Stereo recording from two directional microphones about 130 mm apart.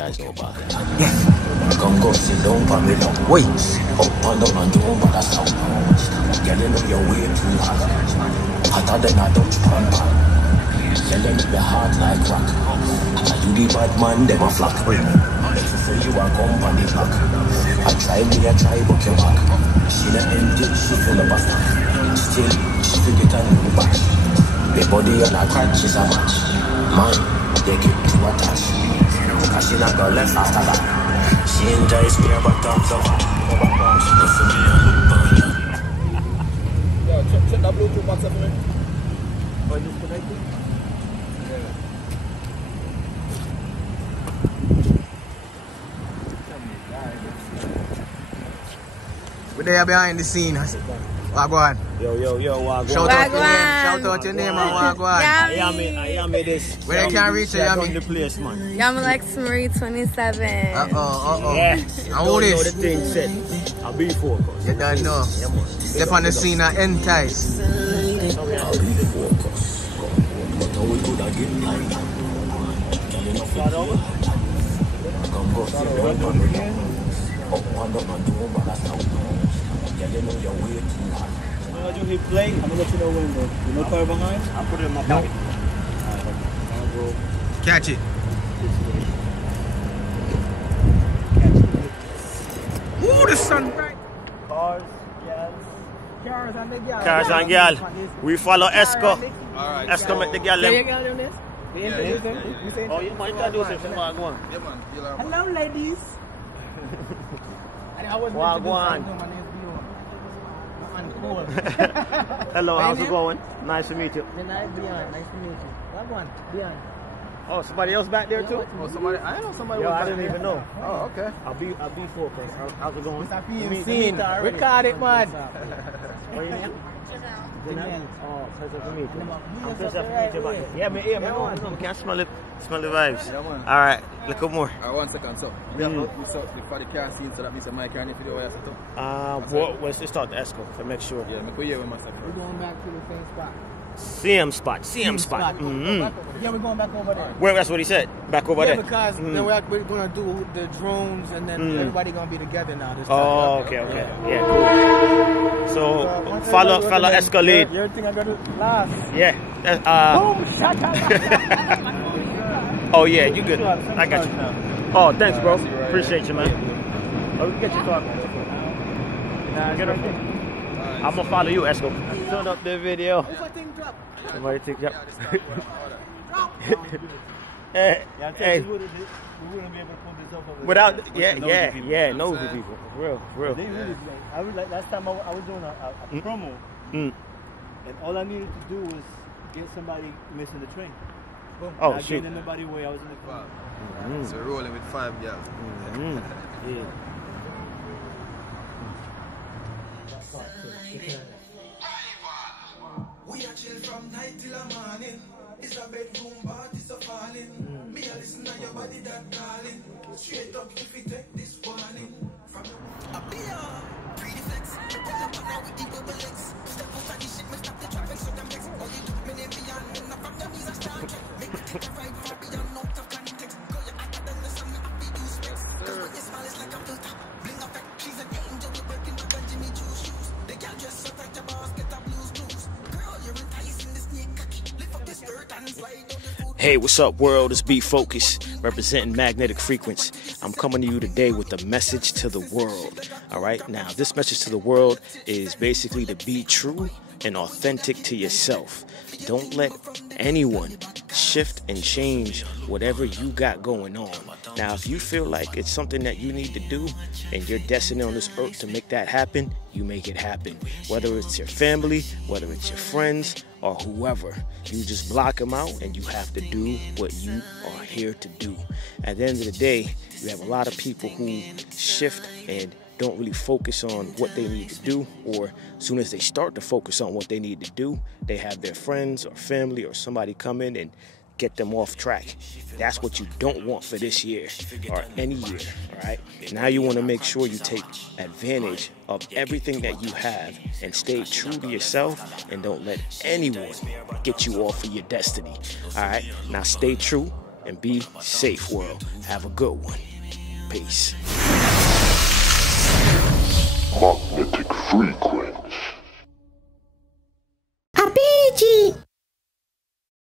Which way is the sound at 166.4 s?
15° left (ahead or behind).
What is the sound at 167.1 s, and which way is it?
Speech, 15° left (ahead or behind).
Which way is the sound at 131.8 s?
10° left (ahead or behind).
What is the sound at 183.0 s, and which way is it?
Speech, 30° left (ahead or behind).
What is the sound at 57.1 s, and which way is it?
Speech, 20° right (ahead or behind).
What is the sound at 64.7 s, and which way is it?
Speech, 25° right (ahead or behind).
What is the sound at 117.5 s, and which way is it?
Speech, 20° right (ahead or behind).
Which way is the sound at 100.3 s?
5° right (ahead or behind).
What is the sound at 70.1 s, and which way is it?
Vehicle, centre (ahead or behind).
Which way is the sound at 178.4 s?
15° right (ahead or behind).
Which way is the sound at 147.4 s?
5° left (ahead or behind).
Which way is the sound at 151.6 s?
15° left (ahead or behind).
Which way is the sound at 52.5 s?
Centre (ahead or behind).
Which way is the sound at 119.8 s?
15° right (ahead or behind).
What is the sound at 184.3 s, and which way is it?
Speech, 15° left (ahead or behind).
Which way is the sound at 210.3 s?
15° right (ahead or behind).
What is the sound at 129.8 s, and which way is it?
Speech, 15° right (ahead or behind).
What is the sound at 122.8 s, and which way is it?
Speech, 15° left (ahead or behind).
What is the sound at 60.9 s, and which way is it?
Speech, 25° right (ahead or behind).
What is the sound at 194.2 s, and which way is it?
Speech, 20° left (ahead or behind).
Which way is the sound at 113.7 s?
20° right (ahead or behind).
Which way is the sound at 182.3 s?
15° left (ahead or behind).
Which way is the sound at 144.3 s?
5° left (ahead or behind).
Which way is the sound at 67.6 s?
5° right (ahead or behind).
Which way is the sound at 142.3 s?
15° left (ahead or behind).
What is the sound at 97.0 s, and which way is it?
Speech, 10° right (ahead or behind).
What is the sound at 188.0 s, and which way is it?
Speech, 15° left (ahead or behind).